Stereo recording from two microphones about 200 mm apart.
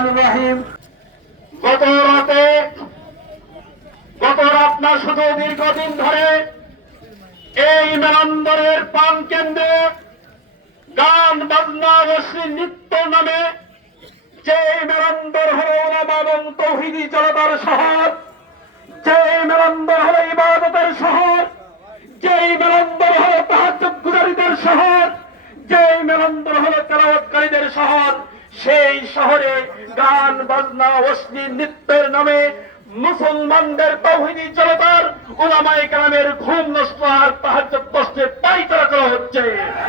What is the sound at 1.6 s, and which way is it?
A man's voice, 40° left (ahead or behind).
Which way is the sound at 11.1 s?
80° left.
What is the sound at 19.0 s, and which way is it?
Speech, 15° right (ahead or behind).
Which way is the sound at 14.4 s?
40° left (ahead or behind).